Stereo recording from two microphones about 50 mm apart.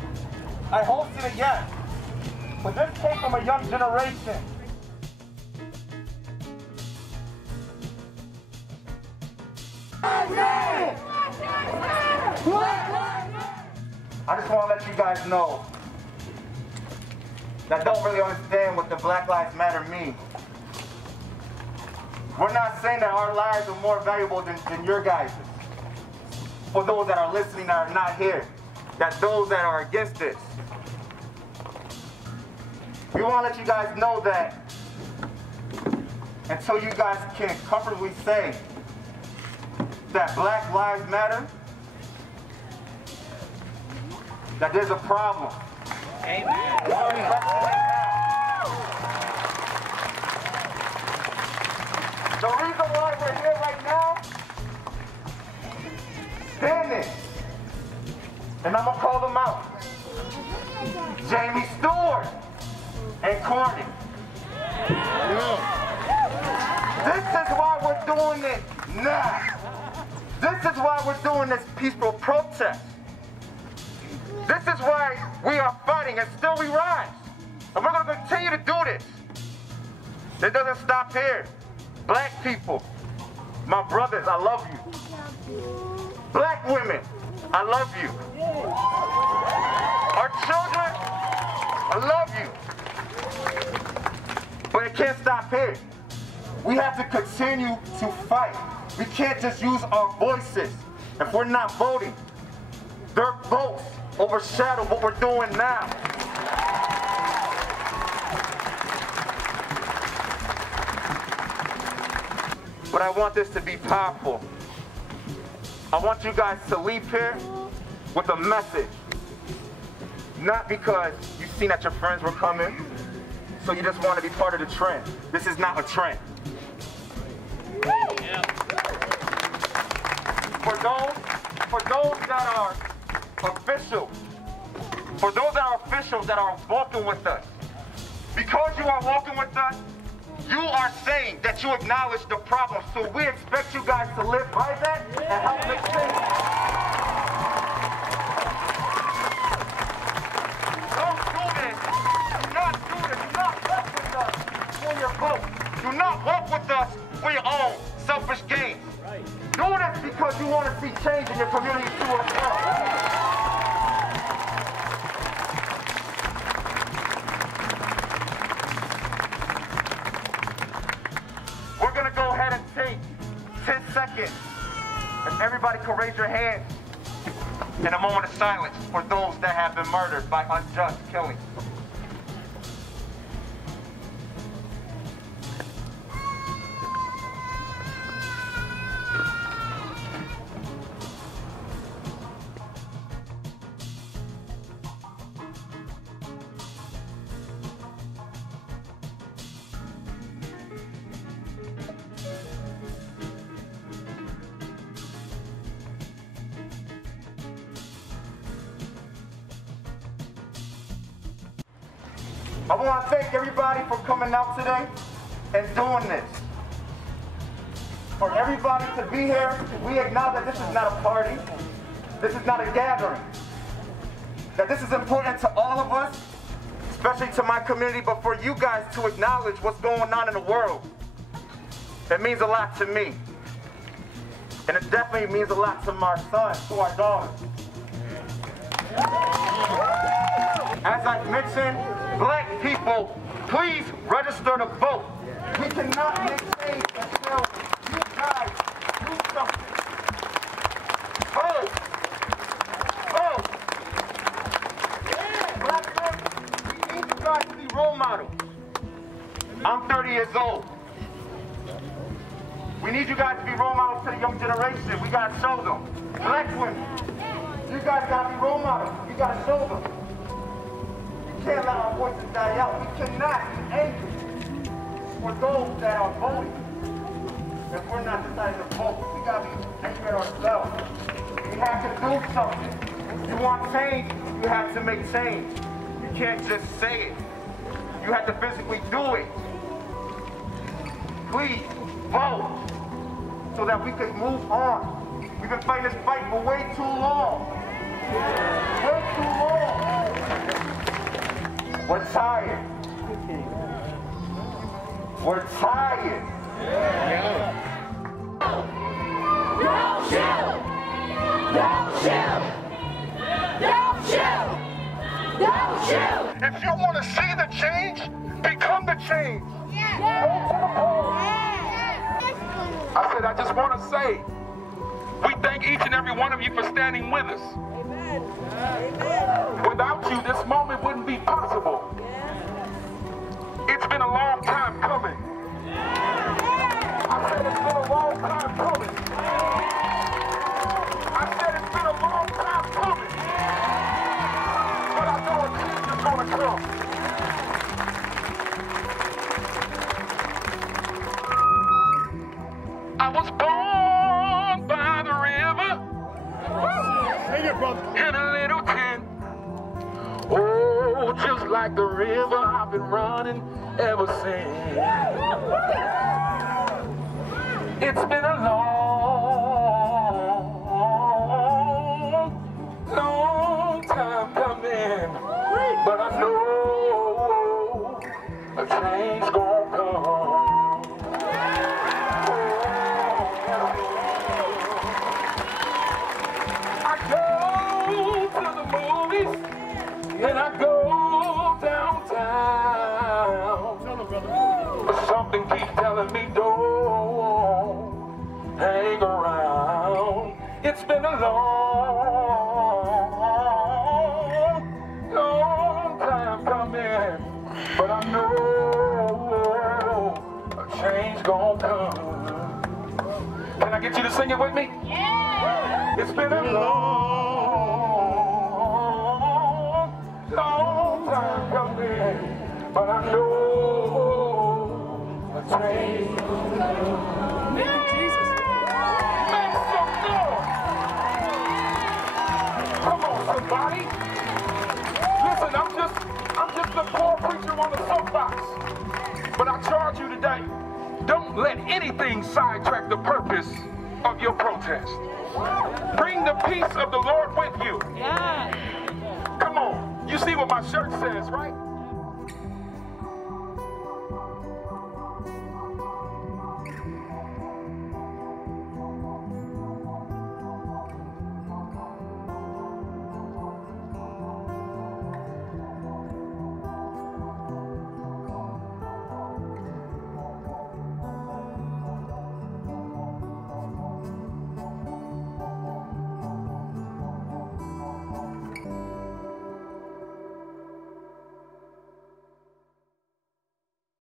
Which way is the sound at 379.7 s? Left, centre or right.
Left.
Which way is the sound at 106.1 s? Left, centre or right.
Left.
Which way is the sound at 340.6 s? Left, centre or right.
Right.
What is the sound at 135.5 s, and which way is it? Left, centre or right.
Speech, right.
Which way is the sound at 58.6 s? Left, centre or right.
Centre.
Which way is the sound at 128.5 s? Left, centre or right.
Centre.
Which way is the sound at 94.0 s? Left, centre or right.
Right.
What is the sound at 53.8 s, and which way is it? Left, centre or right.
Music, left.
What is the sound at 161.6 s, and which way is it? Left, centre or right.
Speech, right.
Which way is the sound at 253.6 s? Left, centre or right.
Right.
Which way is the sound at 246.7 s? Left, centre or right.
Right.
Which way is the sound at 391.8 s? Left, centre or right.
Centre.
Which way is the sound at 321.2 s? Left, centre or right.
Left.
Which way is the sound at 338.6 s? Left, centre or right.
Left.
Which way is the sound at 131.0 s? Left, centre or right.
Left.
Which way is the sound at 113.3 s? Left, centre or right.
Centre.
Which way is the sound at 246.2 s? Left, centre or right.
Right.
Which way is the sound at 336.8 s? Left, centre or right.
Left.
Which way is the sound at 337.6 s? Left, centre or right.
Left.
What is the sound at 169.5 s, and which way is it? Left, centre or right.
Applause, right.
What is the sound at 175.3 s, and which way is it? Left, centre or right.
Music, left.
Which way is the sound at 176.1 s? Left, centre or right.
Left.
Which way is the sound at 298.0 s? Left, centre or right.
Left.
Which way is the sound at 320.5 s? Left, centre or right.
Right.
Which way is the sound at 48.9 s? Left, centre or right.
Right.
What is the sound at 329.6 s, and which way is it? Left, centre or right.
Music, centre.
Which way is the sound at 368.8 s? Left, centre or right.
Centre.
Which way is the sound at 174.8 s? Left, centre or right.
Left.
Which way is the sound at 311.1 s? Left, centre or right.
Centre.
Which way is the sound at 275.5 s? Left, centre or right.
Right.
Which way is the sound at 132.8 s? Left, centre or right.
Left.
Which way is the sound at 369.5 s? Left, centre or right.
Centre.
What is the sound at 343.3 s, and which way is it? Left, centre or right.
Music, right.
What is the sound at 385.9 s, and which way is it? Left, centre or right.
Music, left.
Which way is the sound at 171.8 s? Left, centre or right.
Left.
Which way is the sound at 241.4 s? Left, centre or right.
Centre.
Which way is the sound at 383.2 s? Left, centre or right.
Right.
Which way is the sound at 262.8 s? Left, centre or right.
Centre.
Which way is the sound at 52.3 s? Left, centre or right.
Right.